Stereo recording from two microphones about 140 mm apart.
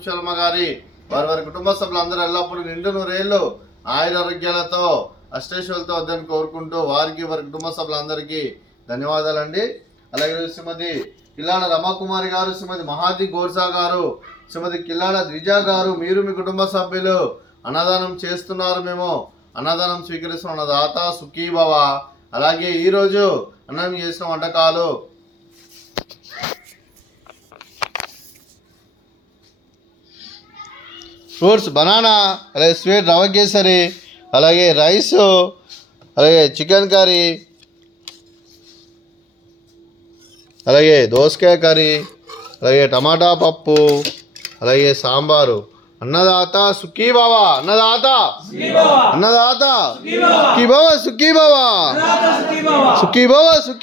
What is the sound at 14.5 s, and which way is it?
A man's voice, 10° left (ahead or behind).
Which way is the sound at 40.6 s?
Centre (ahead or behind).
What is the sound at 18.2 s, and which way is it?
A man's voice, 20° left (ahead or behind).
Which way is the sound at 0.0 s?
15° left (ahead or behind).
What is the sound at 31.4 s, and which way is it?
Speech, 5° left (ahead or behind).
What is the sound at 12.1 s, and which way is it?
A man's voice, 10° left (ahead or behind).